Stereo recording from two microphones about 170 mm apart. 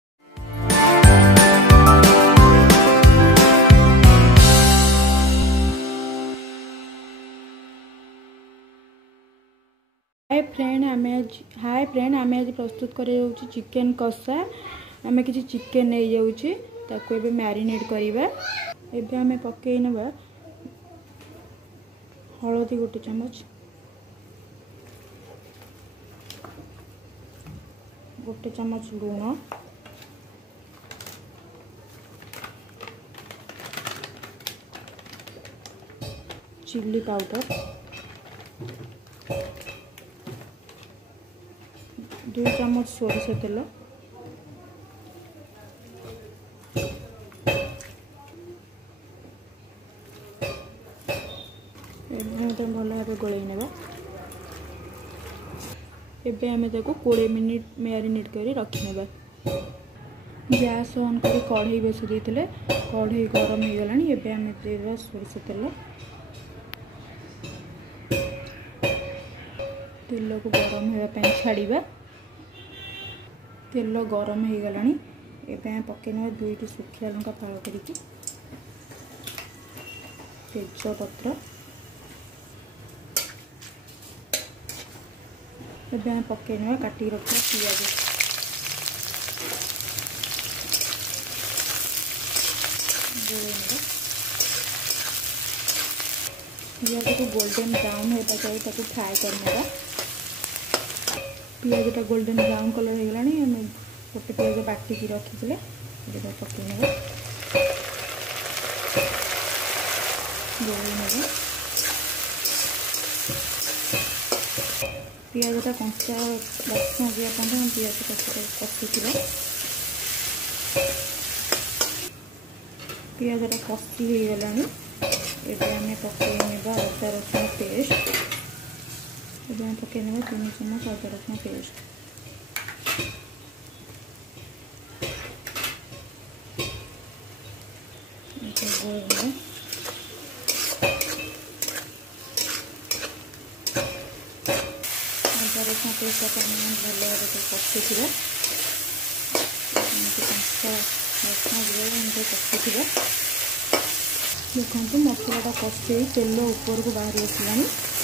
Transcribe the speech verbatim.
Hi friend आमे आज hi friend आमे आज प्रस्तुत कर चिकेन कषा आमे किसी चिकेन नहीं जाऊँगी ताको एबे मैरिनेट करवा। एबे आमे पकई नबा हलदी गोटे चमच गोटे चमच लुण चिल्ली पाउडर दो चम्मच सोरिष तेल भल भाव गोल ना एबे आमे ताको बीस मिनिट मैरिनेट करी रखिनेबा। गैस ऑन करी कढ़ई बसि देथिले कढ़ई गरम हो गलानी। एबे आमे देबा सोरिष तेल तेल को गरम होगा छाड़िबा। तेल गरम हो गलानी। एबे पकेना दुईटी सुखिया लंका फाड़ करके तेजपत्र एबे पकेना काटी रखा पियाज पियाज को गोल्डन ब्राउन होता चाहिए ताको फ्राए करने। पियाजटा गोल्डन ब्राउन कलर हो गलानी। आम गोटे पियाज बाटिकी रखी पकई ना गोल ना पियाजटा कंचा बास्ना जाए पियाज कषुवा पियाजटा कषि हो गलानी। एबे आमे पकई नेबा अदा रसुण पेस्ट एबे पकई नेबा तीन चम्मच अदा रसुण पेस्ट अदा रसुण पेस्ट भल भाव कषुवा कंचा रसुण कषुवा। देखो मसलाटा कषि तेल ऊपर को बाहरी आसलानी।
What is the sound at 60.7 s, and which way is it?
Speech, 45° right (ahead or behind).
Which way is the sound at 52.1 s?
25° right (ahead or behind).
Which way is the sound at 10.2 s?
40° right (ahead or behind).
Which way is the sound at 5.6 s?
20° right (ahead or behind).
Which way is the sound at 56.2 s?
40° right (ahead or behind).